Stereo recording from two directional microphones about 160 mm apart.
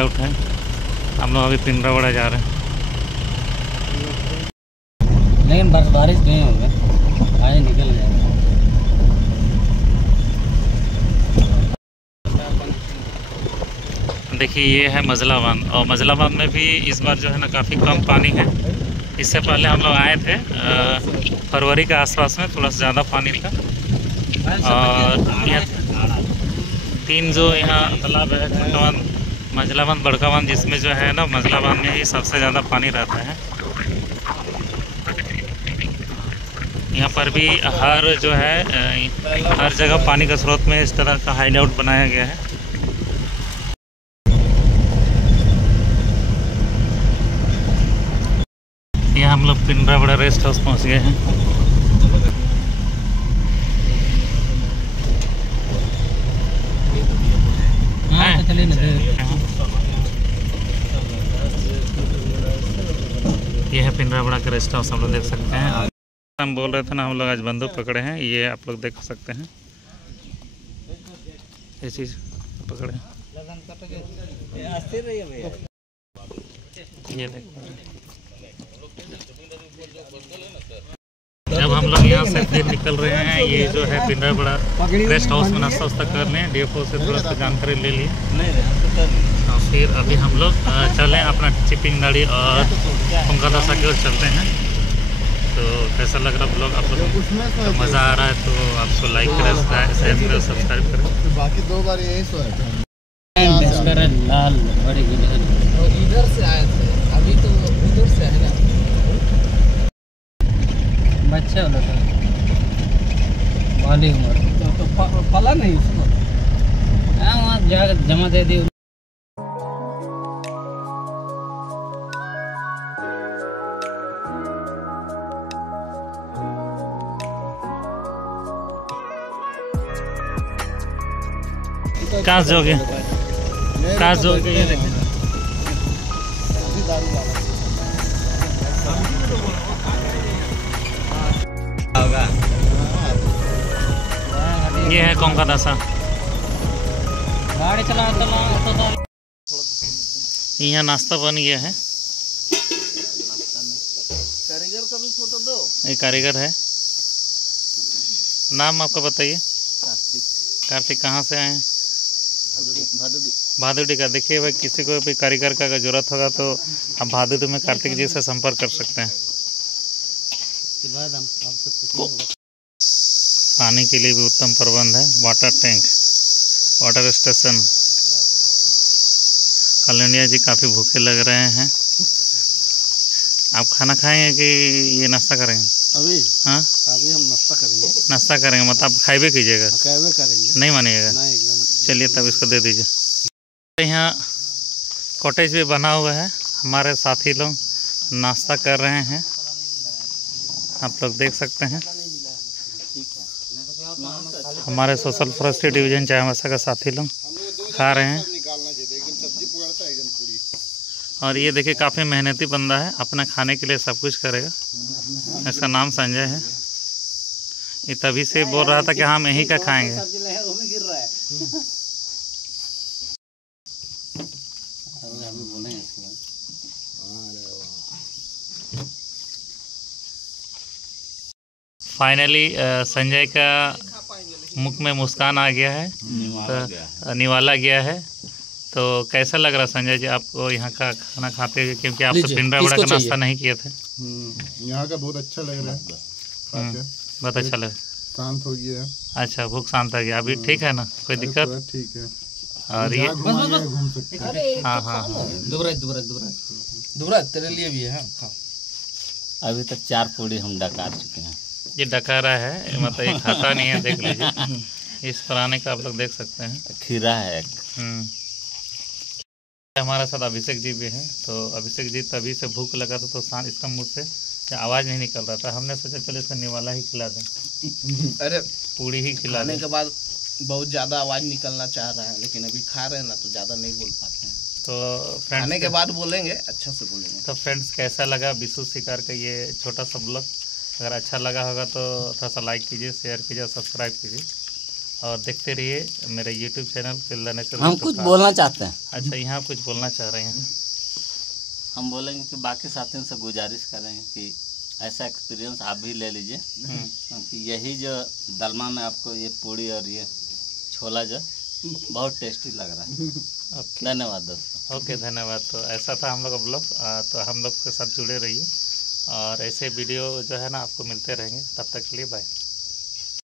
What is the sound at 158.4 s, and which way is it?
Speech, 5° right (ahead or behind).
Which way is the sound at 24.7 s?
5° left (ahead or behind).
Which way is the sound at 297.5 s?
25° right (ahead or behind).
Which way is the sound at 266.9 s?
10° left (ahead or behind).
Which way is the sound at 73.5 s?
30° left (ahead or behind).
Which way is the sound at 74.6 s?
50° left (ahead or behind).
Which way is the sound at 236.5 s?
Centre (ahead or behind).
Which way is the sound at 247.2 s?
Centre (ahead or behind).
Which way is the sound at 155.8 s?
5° right (ahead or behind).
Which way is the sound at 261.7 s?
Centre (ahead or behind).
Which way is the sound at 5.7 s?
35° left (ahead or behind).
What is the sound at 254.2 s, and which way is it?
Speech, 5° left (ahead or behind).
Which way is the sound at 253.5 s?
20° left (ahead or behind).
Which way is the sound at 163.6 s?
5° right (ahead or behind).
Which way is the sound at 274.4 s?
10° left (ahead or behind).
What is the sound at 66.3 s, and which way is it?
Speech, 5° right (ahead or behind).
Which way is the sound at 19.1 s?
Centre (ahead or behind).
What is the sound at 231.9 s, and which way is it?
Speech, centre (ahead or behind).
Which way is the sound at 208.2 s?
85° right.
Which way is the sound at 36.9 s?
Centre (ahead or behind).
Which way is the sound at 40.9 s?
25° right (ahead or behind).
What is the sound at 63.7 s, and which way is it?
Speech, 5° left (ahead or behind).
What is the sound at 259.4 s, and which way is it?
Cricket, 10° left (ahead or behind).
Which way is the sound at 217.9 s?
5° right (ahead or behind).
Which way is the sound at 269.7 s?
10° left (ahead or behind).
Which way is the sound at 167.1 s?
15° right (ahead or behind).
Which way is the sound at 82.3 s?
10° right (ahead or behind).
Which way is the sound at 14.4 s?
Centre (ahead or behind).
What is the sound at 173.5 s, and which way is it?
Cricket, centre (ahead or behind).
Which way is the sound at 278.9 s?
15° left (ahead or behind).